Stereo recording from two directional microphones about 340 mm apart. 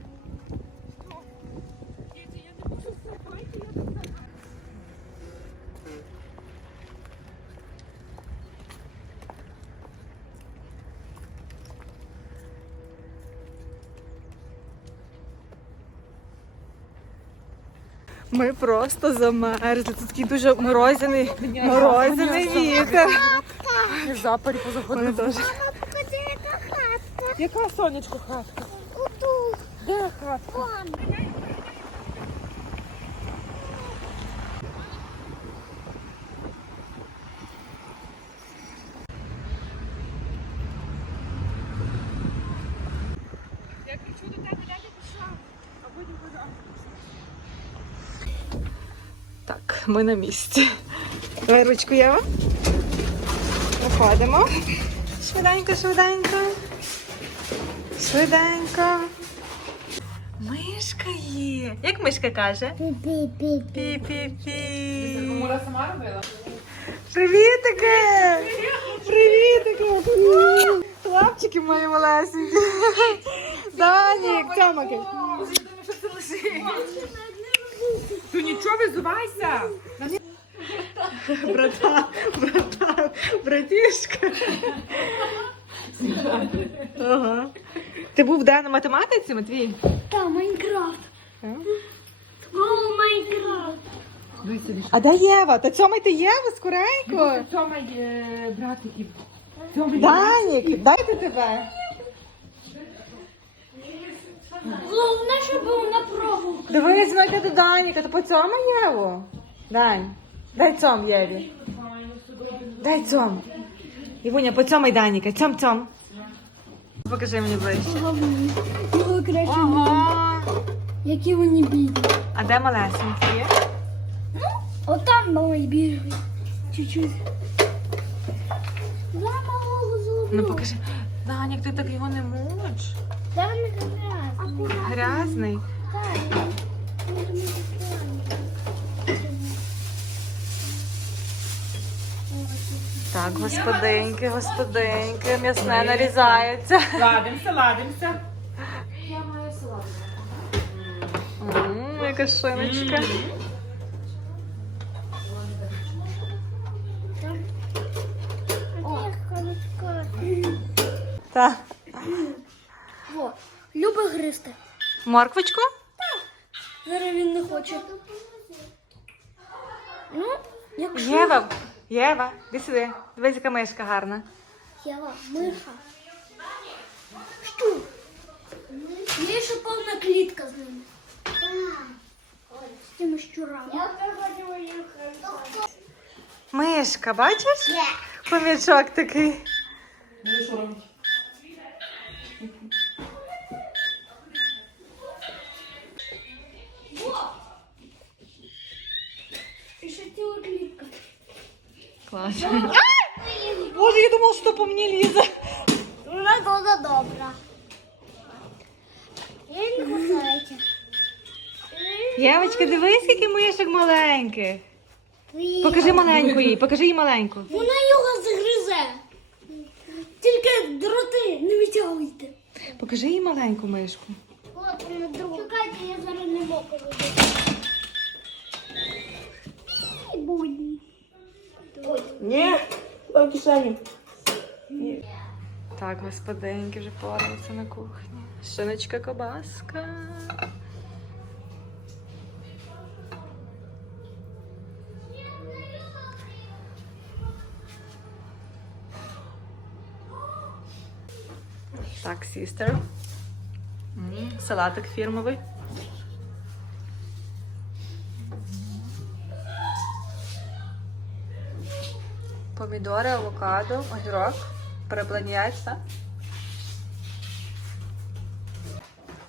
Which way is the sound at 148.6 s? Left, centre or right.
Centre.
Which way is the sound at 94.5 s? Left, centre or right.
Centre.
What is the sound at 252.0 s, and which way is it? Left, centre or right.
Speech, centre.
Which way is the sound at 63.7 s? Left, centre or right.
Centre.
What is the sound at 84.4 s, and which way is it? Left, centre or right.
Chuckle, centre.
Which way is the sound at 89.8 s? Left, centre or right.
Centre.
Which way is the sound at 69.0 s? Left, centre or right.
Right.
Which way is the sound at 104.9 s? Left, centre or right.
Centre.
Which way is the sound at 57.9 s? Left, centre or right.
Centre.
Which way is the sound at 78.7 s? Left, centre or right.
Centre.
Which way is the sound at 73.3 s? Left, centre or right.
Centre.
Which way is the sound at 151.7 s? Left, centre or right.
Centre.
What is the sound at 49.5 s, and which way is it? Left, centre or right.
Speech, centre.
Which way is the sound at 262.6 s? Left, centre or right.
Centre.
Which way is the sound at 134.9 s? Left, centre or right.
Centre.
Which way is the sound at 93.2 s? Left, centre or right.
Centre.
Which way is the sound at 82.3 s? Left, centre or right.
Centre.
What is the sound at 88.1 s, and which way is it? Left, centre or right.
Speech, centre.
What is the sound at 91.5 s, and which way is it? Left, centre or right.
Speech, centre.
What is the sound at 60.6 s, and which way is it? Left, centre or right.
A woman's voice, centre.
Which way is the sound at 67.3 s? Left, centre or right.
Centre.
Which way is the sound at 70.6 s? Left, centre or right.
Centre.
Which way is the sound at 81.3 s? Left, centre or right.
Left.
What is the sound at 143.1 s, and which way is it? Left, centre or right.
A woman's voice, centre.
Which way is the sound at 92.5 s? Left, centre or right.
Centre.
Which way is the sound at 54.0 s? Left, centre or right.
Right.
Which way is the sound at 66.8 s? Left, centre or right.
Centre.